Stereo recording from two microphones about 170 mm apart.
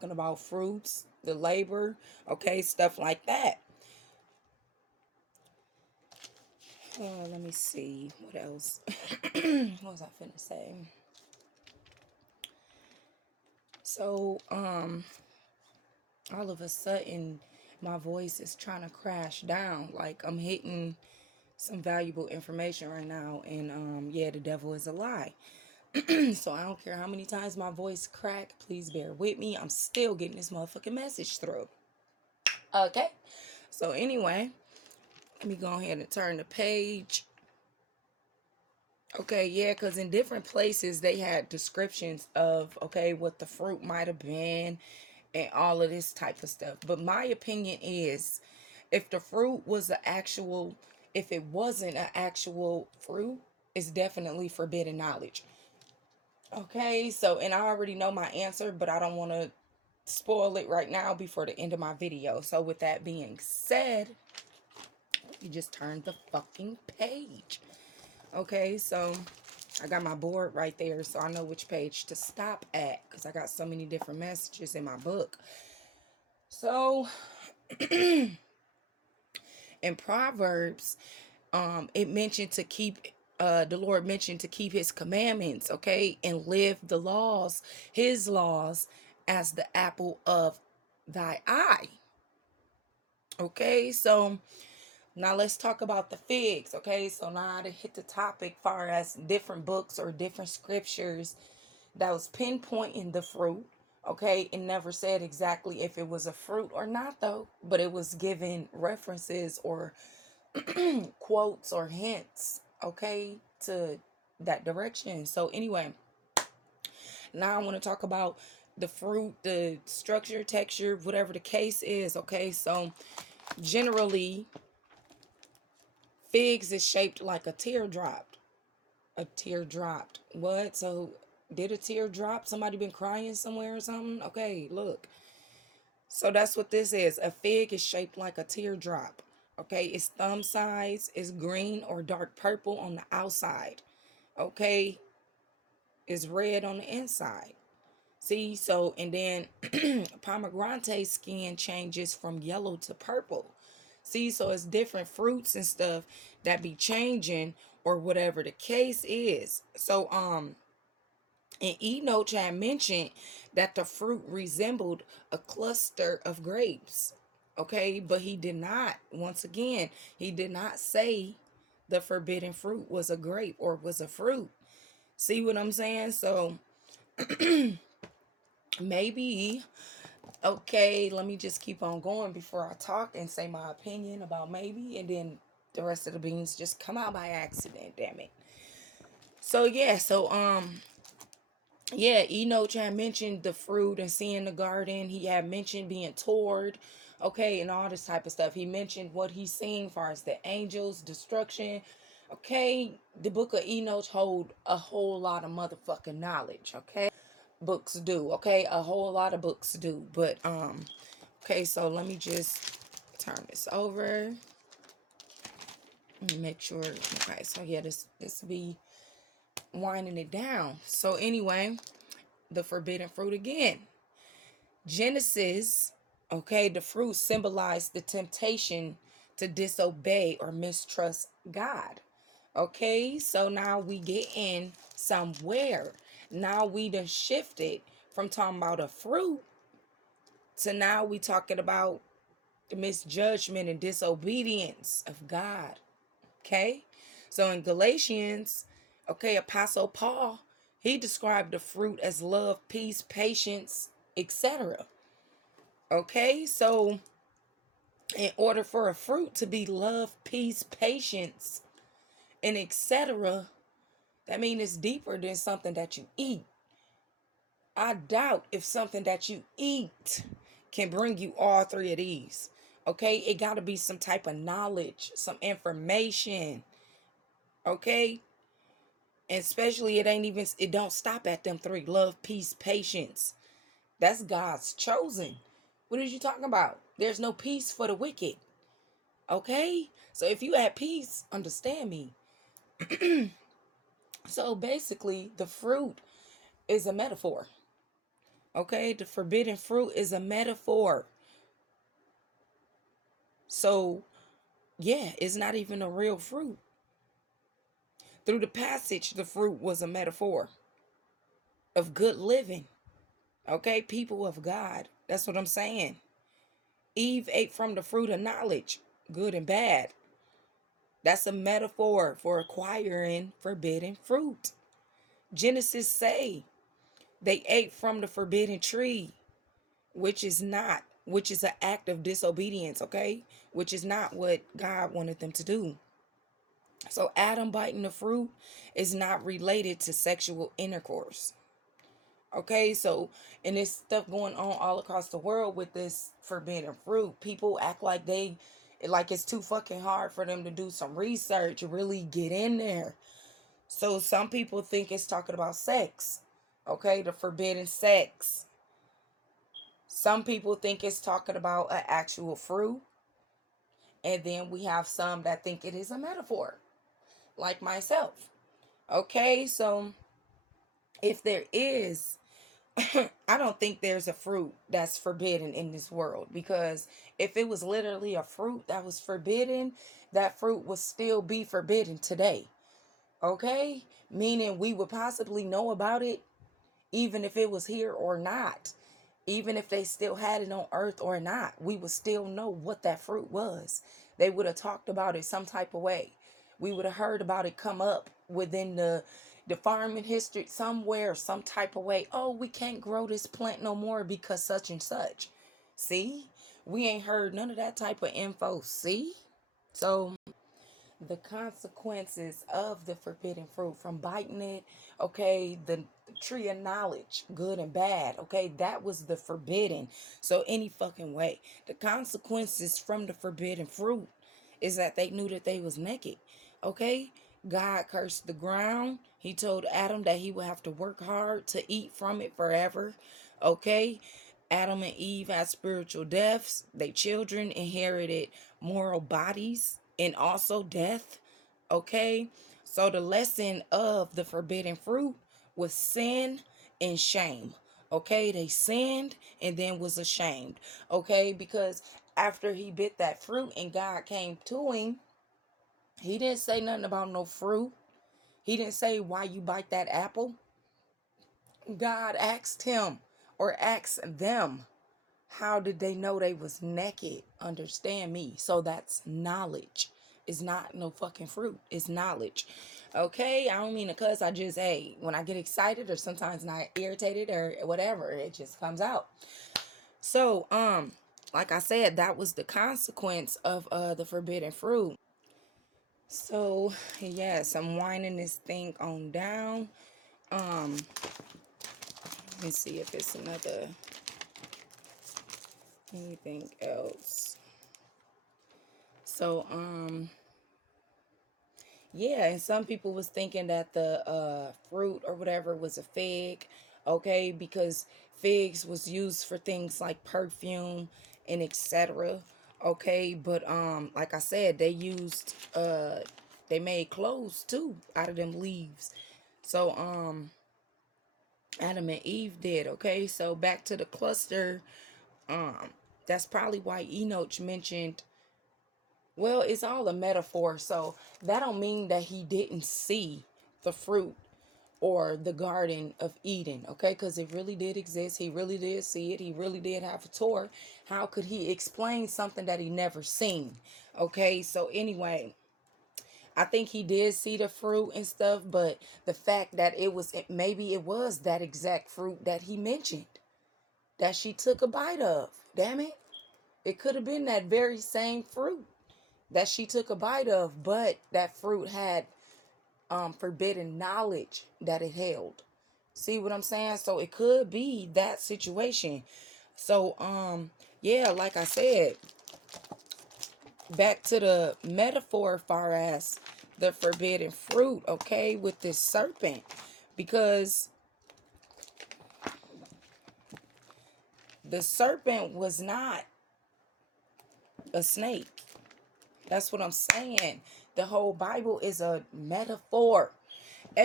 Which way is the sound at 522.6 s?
55° right (ahead or behind).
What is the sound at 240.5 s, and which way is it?
A woman's voice, 45° right (ahead or behind).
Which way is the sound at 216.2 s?
55° right (ahead or behind).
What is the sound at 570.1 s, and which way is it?
Speech, 40° right (ahead or behind).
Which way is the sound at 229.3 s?
50° right (ahead or behind).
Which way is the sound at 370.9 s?
15° right (ahead or behind).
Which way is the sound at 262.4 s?
45° right (ahead or behind).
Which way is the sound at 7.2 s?
50° right (ahead or behind).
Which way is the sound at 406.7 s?
30° right (ahead or behind).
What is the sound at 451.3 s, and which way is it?
A woman's voice, 25° right (ahead or behind).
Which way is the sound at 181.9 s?
30° right (ahead or behind).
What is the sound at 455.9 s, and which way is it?
A woman's voice, 20° right (ahead or behind).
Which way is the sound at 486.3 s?
45° right (ahead or behind).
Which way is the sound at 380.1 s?
20° right (ahead or behind).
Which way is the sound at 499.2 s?
60° right (ahead or behind).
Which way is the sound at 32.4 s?
25° right (ahead or behind).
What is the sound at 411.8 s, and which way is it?
Speech, 10° right (ahead or behind).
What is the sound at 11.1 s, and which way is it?
Typewriter, 5° right (ahead or behind).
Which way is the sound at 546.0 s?
40° right (ahead or behind).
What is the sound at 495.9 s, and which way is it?
Speech, 50° right (ahead or behind).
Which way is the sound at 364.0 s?
30° right (ahead or behind).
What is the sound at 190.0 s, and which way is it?
Speech, 50° right (ahead or behind).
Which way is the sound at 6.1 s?
Centre (ahead or behind).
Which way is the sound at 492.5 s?
45° right (ahead or behind).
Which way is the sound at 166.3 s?
45° right (ahead or behind).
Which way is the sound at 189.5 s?
50° right (ahead or behind).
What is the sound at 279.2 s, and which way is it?
Speech, 45° right (ahead or behind).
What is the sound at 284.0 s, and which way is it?
A woman's voice, 30° right (ahead or behind).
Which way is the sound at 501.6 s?
60° right (ahead or behind).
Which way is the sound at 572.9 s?
35° right (ahead or behind).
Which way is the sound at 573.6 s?
30° right (ahead or behind).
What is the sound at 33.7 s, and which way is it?
A woman's voice, 50° right (ahead or behind).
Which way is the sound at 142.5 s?
40° right (ahead or behind).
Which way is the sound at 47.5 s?
60° right (ahead or behind).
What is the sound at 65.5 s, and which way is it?
A woman's voice, 60° right (ahead or behind).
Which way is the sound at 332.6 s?
40° right (ahead or behind).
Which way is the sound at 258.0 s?
50° right (ahead or behind).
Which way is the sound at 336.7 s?
40° right (ahead or behind).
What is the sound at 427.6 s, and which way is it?
Speech, 40° right (ahead or behind).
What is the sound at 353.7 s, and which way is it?
Speech, 40° right (ahead or behind).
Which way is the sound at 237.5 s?
40° right (ahead or behind).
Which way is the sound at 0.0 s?
30° right (ahead or behind).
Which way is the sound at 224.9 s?
55° right (ahead or behind).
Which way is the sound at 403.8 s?
20° right (ahead or behind).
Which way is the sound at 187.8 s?
45° right (ahead or behind).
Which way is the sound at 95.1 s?
45° right (ahead or behind).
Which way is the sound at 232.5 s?
35° right (ahead or behind).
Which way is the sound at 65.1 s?
60° right (ahead or behind).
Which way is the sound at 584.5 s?
30° right (ahead or behind).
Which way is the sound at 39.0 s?
55° right (ahead or behind).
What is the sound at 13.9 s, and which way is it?
Speech, 45° right (ahead or behind).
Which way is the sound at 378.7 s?
30° right (ahead or behind).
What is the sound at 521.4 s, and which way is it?
Speech, 55° right (ahead or behind).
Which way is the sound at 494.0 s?
45° right (ahead or behind).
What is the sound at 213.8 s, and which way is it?
Speech, 45° right (ahead or behind).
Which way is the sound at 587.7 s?
40° right (ahead or behind).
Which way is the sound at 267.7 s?
35° right (ahead or behind).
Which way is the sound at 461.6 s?
25° right (ahead or behind).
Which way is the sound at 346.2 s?
15° right (ahead or behind).